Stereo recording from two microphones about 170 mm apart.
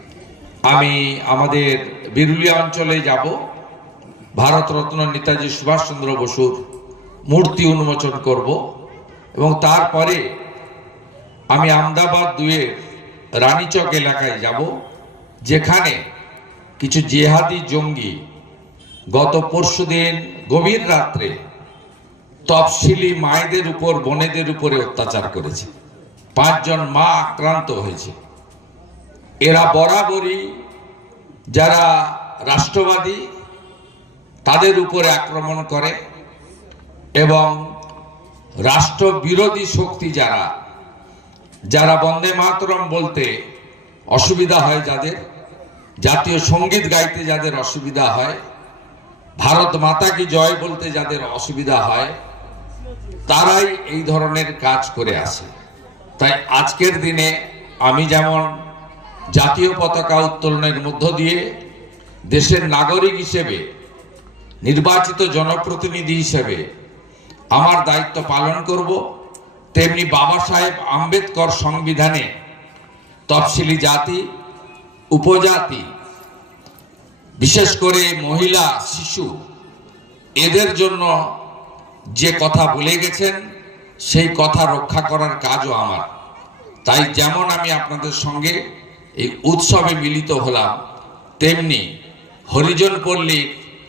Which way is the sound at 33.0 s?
40° left (ahead or behind).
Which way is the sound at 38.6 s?
40° left (ahead or behind).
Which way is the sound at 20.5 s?
40° left (ahead or behind).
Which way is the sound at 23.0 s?
40° left (ahead or behind).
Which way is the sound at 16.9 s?
70° left (ahead or behind).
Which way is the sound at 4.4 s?
40° left (ahead or behind).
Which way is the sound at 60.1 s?
40° left (ahead or behind).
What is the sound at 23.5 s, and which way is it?
A man's voice, 40° left (ahead or behind).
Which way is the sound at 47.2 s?
40° left (ahead or behind).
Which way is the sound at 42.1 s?
40° left (ahead or behind).